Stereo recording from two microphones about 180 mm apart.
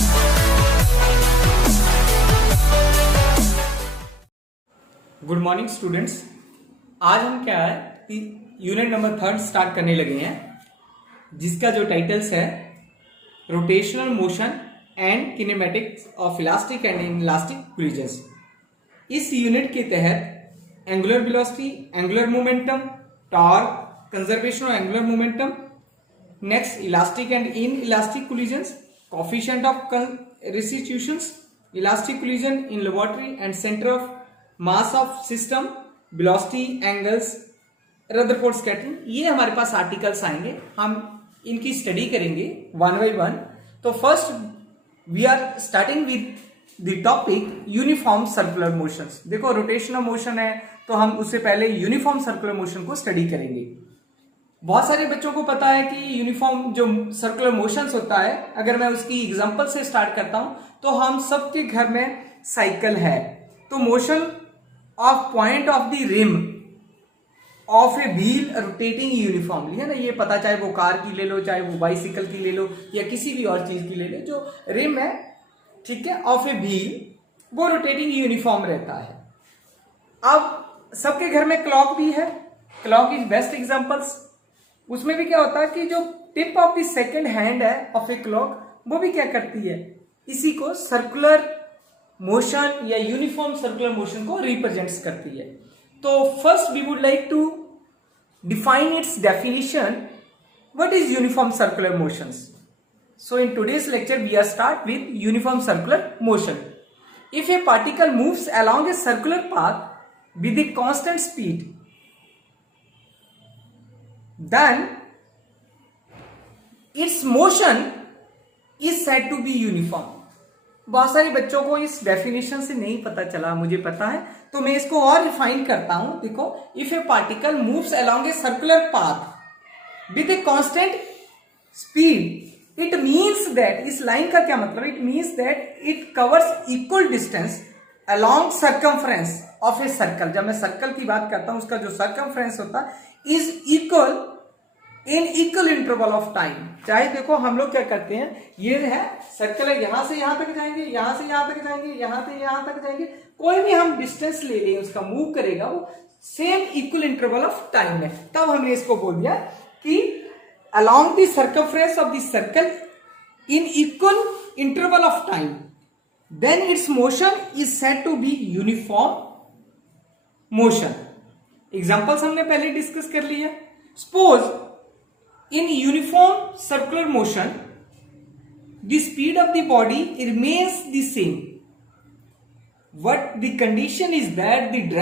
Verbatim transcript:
Good morning students. आज हम क्या है यूनिट नंबर थर्ड स्टार्ट करने लगे हैं, जिसका जो टाइटल्स है rotational motion and kinematics of elastic and inelastic collisions. इस यूनिट के तहत angular velocity, angular momentum, torque, conservation of angular momentum, next elastic and inelastic collisions, coefficient of रेस्टिट्यूशंस, elastic collision in laboratory and centre of mass of system, velocity, angles, Rutherford scattering, ये हमारे पास articles आएंगे। हम इनकी study करेंगे one by one. तो first we are starting with the topic uniform circular motions. देखो rotational motion है तो हम उससे पहले यूनिफॉर्म सर्कुलर मोशन को स्टडी करेंगे। बहुत सारे बच्चों को पता है कि यूनिफॉर्म जो सर्कुलर मोशंस होता है, अगर मैं उसकी एग्जांपल से स्टार्ट करता हूं तो हम सबके घर में साइकिल है, तो motion of point of the rim of a wheel rotating uniformly, है ना। ये पता, चाहे वो कार की ले लो, चाहे वो बाइसिकल की ले लो, या किसी भी और चीज की ले लो, जो रिम है, ठीक है, ऑफ ए व्हील, वो रोटेटिंग यूनिफॉर्म रहता है। अब सबके घर में क्लॉक भी है, क्लॉक इज बेस्ट एग्जांपल्स। उसमें भी क्या होता है कि जो tip of the second hand है ऑफ ए क्लॉक, वो भी क्या करती है, इसी को सर्कुलर मोशन या यूनिफॉर्म सर्कुलर मोशन को रिप्रेजेंट्स करती है। तो first we would like to define it's definition, what is uniform circular motions. So in today's lecture we are start with uniform circular motion. If A particle moves along a circular path with a constant speed, then it's motion is said to be uniform. बहुत सारे बच्चों को इस definition से नहीं पता चला, मुझे पता है, तो मैं इसको और रिफाइन करता हूं। देखो, if A particle moves along a circular path with a constant speed, it means that, इस लाइन का क्या मतलब, it means that it covers equal distance along circumference of a circle. जब मैं सर्कल की बात करता हूं, उसका जो सर्कमफ्रेंस होता है is equal in equal interval of time. चाहे देखो हम लोग क्या करते हैं, ये है सर्कल है, यहां से यहां तक जाएंगे, यहां से यहां तक जाएंगे, यहां से यहां तक जाएंगे, कोई भी हम डिस्टेंस ले लें, उसका मूव करेगा वो same equal interval of time में। तब हमने इसको बोल दिया कि along the circumference of the circle in equal interval of time, then it's motion is said to be uniform motion. Examples हमने पहले डिस्कस कर लिया। Suppose in uniform circular motion, the speed of the body remains the same. What the condition is that the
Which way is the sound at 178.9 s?
40° right (ahead or behind).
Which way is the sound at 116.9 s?
20° right (ahead or behind).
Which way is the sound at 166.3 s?
25° right (ahead or behind).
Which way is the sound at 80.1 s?
15° right (ahead or behind).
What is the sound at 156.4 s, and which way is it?
A woman's voice, 45° left (ahead or behind).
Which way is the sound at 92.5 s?
15° right (ahead or behind).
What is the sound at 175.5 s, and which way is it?
A woman's voice, 30° right (ahead or behind).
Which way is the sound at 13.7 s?
35° right (ahead or behind).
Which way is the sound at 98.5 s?
10° right (ahead or behind).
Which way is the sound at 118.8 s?
20° right (ahead or behind).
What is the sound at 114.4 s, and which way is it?
Speech, 15° right (ahead or behind).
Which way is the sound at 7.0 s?
35° right (ahead or behind).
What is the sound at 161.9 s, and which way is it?
A woman's voice, 35° right (ahead or behind).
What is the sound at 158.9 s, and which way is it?
Speech, 40° left (ahead or behind).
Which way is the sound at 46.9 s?
20° right (ahead or behind).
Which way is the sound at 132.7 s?
15° right (ahead or behind).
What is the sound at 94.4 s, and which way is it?
A woman's voice, 25° right (ahead or behind).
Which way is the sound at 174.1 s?
25° right (ahead or behind).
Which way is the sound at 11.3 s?
35° right (ahead or behind).